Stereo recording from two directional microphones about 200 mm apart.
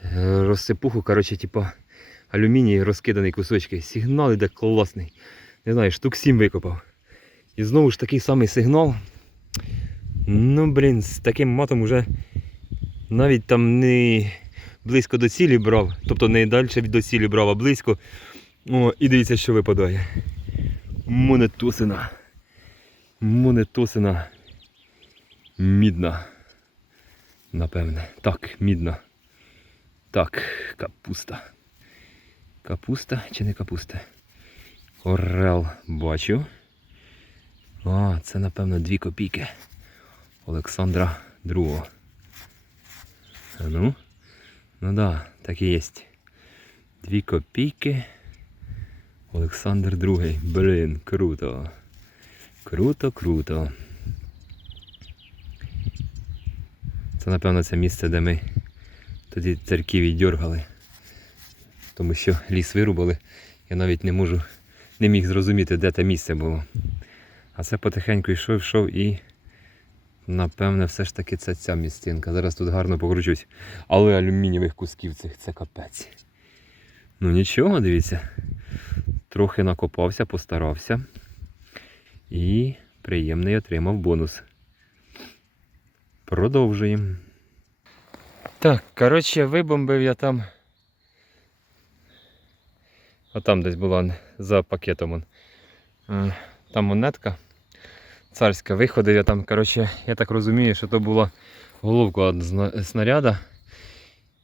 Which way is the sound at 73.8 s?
5° right (ahead or behind).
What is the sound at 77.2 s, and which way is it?
Speech, 10° left (ahead or behind).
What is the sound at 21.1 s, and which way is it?
Speech, centre (ahead or behind).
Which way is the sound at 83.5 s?
5° left (ahead or behind).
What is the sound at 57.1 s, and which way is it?
Speech, 10° left (ahead or behind).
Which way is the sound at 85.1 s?
10° left (ahead or behind).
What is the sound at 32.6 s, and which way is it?
Speech, 5° left (ahead or behind).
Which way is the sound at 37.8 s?
5° left (ahead or behind).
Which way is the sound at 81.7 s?
10° left (ahead or behind).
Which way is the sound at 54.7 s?
35° right (ahead or behind).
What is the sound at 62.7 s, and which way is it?
Speech, centre (ahead or behind).